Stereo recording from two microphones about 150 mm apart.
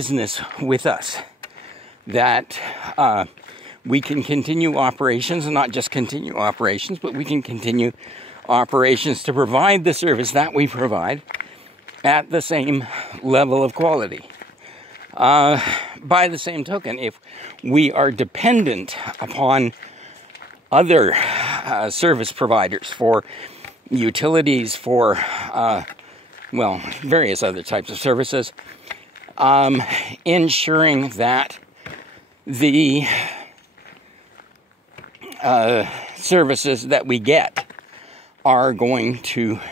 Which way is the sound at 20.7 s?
45° right (ahead or behind).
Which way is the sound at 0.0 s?
40° right (ahead or behind).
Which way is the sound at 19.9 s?
50° right (ahead or behind).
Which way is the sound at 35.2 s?
45° right (ahead or behind).